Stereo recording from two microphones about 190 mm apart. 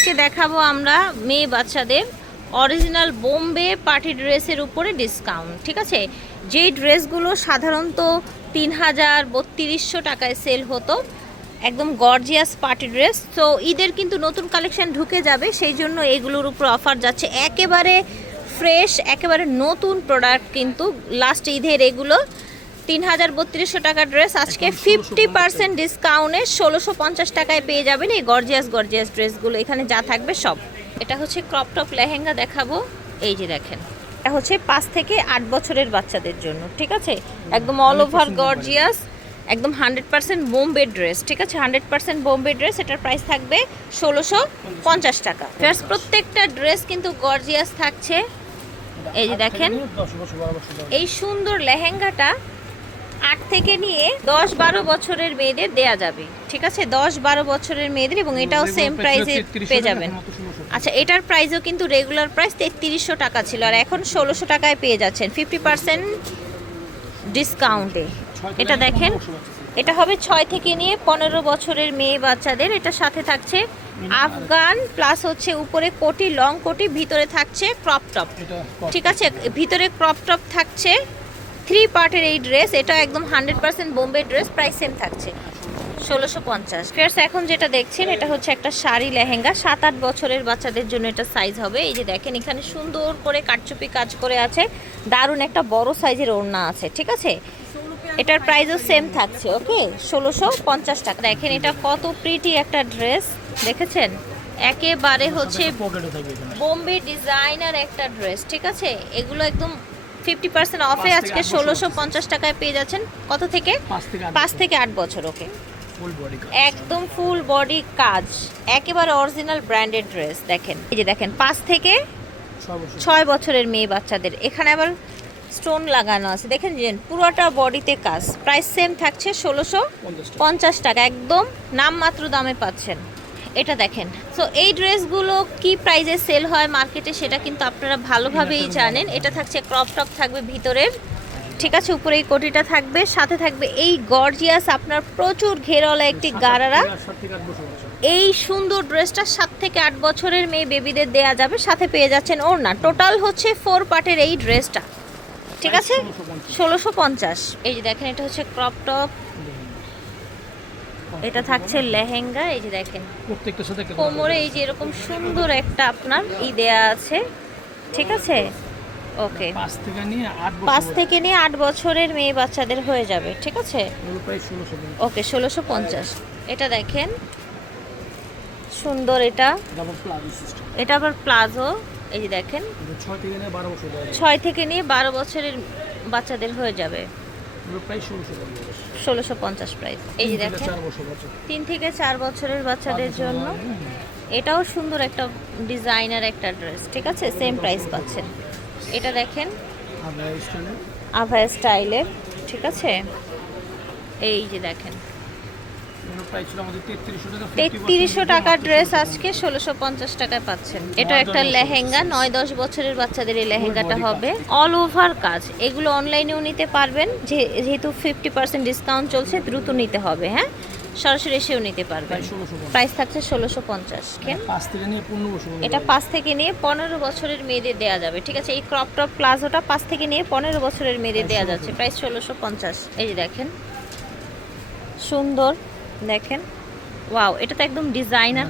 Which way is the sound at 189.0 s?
10° left (ahead or behind).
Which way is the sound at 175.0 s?
5° left (ahead or behind).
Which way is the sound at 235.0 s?
25° left (ahead or behind).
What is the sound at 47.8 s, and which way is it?
Speech, 5° left (ahead or behind).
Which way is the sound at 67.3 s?
Centre (ahead or behind).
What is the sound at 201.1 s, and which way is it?
A woman's voice, 10° left (ahead or behind).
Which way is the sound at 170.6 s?
20° left (ahead or behind).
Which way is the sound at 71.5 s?
10° left (ahead or behind).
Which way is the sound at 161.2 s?
10° left (ahead or behind).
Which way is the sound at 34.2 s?
10° left (ahead or behind).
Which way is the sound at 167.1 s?
5° left (ahead or behind).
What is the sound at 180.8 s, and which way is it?
Speech, 10° left (ahead or behind).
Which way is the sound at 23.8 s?
5° right (ahead or behind).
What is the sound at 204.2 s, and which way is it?
A woman's voice, 10° left (ahead or behind).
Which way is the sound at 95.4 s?
10° left (ahead or behind).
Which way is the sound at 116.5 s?
5° left (ahead or behind).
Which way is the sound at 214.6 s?
5° left (ahead or behind).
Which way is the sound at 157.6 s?
Centre (ahead or behind).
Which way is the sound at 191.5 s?
5° left (ahead or behind).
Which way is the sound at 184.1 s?
10° left (ahead or behind).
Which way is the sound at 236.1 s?
10° left (ahead or behind).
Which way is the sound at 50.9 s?
5° left (ahead or behind).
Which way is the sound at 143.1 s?
10° left (ahead or behind).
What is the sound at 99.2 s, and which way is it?
A woman's voice, 25° left (ahead or behind).